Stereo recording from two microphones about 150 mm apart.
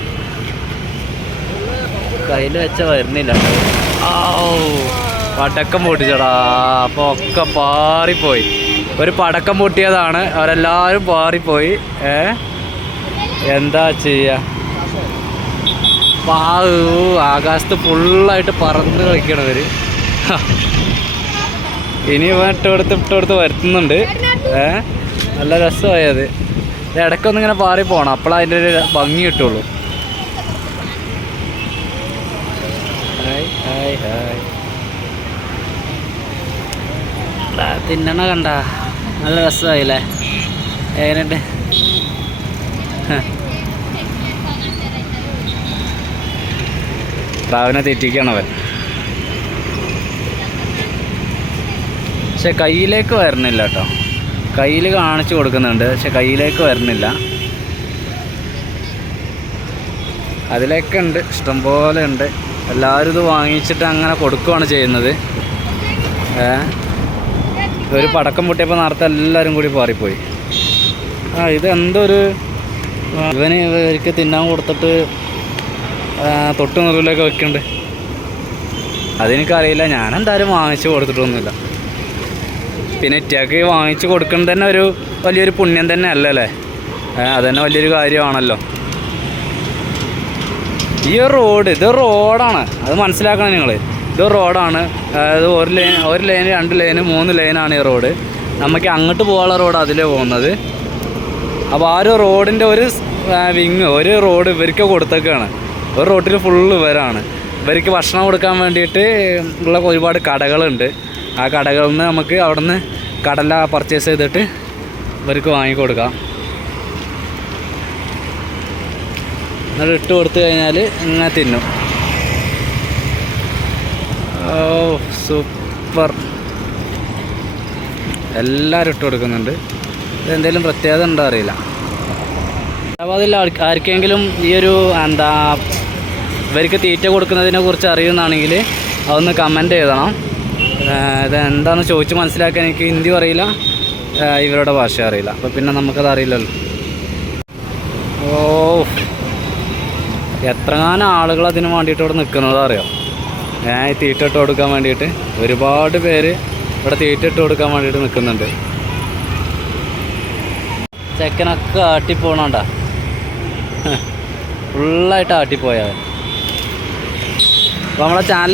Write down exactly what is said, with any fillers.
കയ്യിൽ വെച്ച വരുന്നില്ല. ആ പടക്കം പൊട്ടിച്ചടാ. അപ്പോൾ ഒക്കെ പാറിപ്പോയി. ഒരു പടക്കം പൊട്ടിയതാണ്, അവരെല്ലാവരും പാറിപ്പോയി. ഏ എന്താ ചെയ്യുക? പാവു ആകാശത്ത് ഫുള്ളായിട്ട് പറന്ന് കളിക്കണവർ. ഇനി ഇട്ടോടുത്ത് ഇട്ടോടുത്ത് വരുത്തുന്നുണ്ട്. ഏ നല്ല രസമായത്. ഇടയ്ക്കൊന്നിങ്ങനെ പാറി പോകണം, അപ്പോഴേ അതിൻ്റെ ഒരു ഭംഗി കിട്ടുള്ളൂ. Hi hi hi. തിന്നണ കണ്ട നല്ല രസമായില്ലേ? എങ്ങനെയുണ്ട്? പ്രാവിനെ തെറ്റിക്കണവൻ. പക്ഷെ കയ്യിലേക്ക് വരണില്ല കേട്ടോ. കയ്യിൽ കാണിച്ചു കൊടുക്കുന്നുണ്ട്, പക്ഷെ കയ്യിലേക്ക് വരണില്ല. അതിലൊക്കെ ഉണ്ട്, ഇഷ്ടംപോലെ ഉണ്ട്. എല്ലാവരും ഇത് വാങ്ങിച്ചിട്ട് അങ്ങനെ കൊടുക്കുകയാണ് ചെയ്യുന്നത്. ഏ ഒരു പടക്കം പൊട്ടിയപ്പോൾ നേരത്തെ എല്ലാവരും കൂടി പാറിപ്പോയി. ആ ഇതെന്തൊരു ഇവന് ഇവർക്ക് തിന്നാൻ കൊടുത്തിട്ട് തൊട്ട് നെറുവിലൊക്കെ വെക്കുന്നുണ്ട്. അതെനിക്കറിയില്ല, ഞാനെന്തായാലും വാങ്ങിച്ച് കൊടുത്തിട്ടൊന്നുമില്ല. പിന്നെ ഇറ്റയ്ക്ക് വാങ്ങിച്ച് കൊടുക്കുന്നത് തന്നെ ഒരു വലിയൊരു പുണ്യം തന്നെ അല്ലല്ലേ? അതുതന്നെ വലിയൊരു കാര്യമാണല്ലോ. ഈ ഒരു റോഡ് ഇത് റോഡാണ്, അത് മനസ്സിലാക്കണം നിങ്ങൾ. ഇത് റോഡാണ്. അത് ഒരു ലൈൻ ഒരു ലൈന് രണ്ട് ലൈന് മൂന്ന് ലൈനാണ് ഈ റോഡ്. നമുക്ക് അങ്ങോട്ട് പോകാനുള്ള റോഡ് അതിലേ പോകുന്നത്. അപ്പോൾ ആ ഒരു റോഡിൻ്റെ ഒരു വിങ് ഒരു റോഡ് ഇവർക്ക് കൊടുത്തേക്കാണ്. ഒരു റോഡിൽ ഫുള്ള് ഇവരാണ്. ഇവർക്ക് ഭക്ഷണം കൊടുക്കാൻ വേണ്ടിയിട്ട് ഉള്ള ഒരുപാട് കടകളുണ്ട്. ആ കടകളിൽ നിന്ന് നമുക്ക് അവിടെ നിന്ന് കടല പർച്ചേസ് ചെയ്തിട്ട് ഇവർക്ക് വാങ്ങിക്കൊടുക്കാം. എന്നിട്ട് ഇട്ട് കൊടുത്തു കഴിഞ്ഞാൽ ഇങ്ങനെ തിന്നും. ഓ സൂപ്പർ. എല്ലാവരും ഇട്ട് കൊടുക്കുന്നുണ്ട്. ഇതെന്തെങ്കിലും പ്രത്യേകത ഉണ്ടോ അറിയില്ല. അപ്പോൾ അതിൽ ആർക്കെങ്കിലും ഈ ഒരു എന്താ ഇവർക്ക് തീറ്റ കൊടുക്കുന്നതിനെ കുറിച്ച് അറിയുന്നതാണെങ്കിൽ അതൊന്ന് കമൻറ്റ് ചെയ്യണം. ഇതെന്താണെന്ന് ചോദിച്ച് മനസ്സിലാക്കാൻ എനിക്ക് ഹിന്ദി അറിയില്ല, ഇവരുടെ ഭാഷ അറിയില്ല. അപ്പോൾ പിന്നെ നമുക്കത് അറിയില്ലല്ലോ. ഓ എത്രങ്ങാനും ആളുകൾ അതിന് വേണ്ടിയിട്ട് ഇവിടെ നിൽക്കുന്നത് അറിയാം. ഞാൻ ഈ തീറ്റ ഇട്ട് കൊടുക്കാൻ വേണ്ടിയിട്ട് ഒരുപാട് പേര് ഇവിടെ തീറ്റ ഇട്ട് കൊടുക്കാൻ വേണ്ടിയിട്ട് നിൽക്കുന്നുണ്ട്. ചെക്കനൊക്കെ ആട്ടിപ്പോണണ്ട, ഫുള്ളായിട്ട് ആട്ടിപ്പോയാൽ. അപ്പോൾ നമ്മളെ ചാനൽ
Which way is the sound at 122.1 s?
60° left (ahead or behind).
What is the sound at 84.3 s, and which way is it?
Speech, 10° left (ahead or behind).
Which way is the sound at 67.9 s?
5° left (ahead or behind).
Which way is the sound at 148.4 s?
5° left (ahead or behind).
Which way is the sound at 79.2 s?
15° left (ahead or behind).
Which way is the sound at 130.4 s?
25° left (ahead or behind).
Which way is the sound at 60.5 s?
5° left (ahead or behind).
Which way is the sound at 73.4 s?
25° left (ahead or behind).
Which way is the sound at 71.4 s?
15° left (ahead or behind).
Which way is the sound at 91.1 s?
20° left (ahead or behind).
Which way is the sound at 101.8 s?
25° left (ahead or behind).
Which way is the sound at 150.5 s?
10° left (ahead or behind).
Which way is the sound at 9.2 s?
Centre (ahead or behind).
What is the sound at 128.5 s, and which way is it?
Speech, 15° left (ahead or behind).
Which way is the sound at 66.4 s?
25° left (ahead or behind).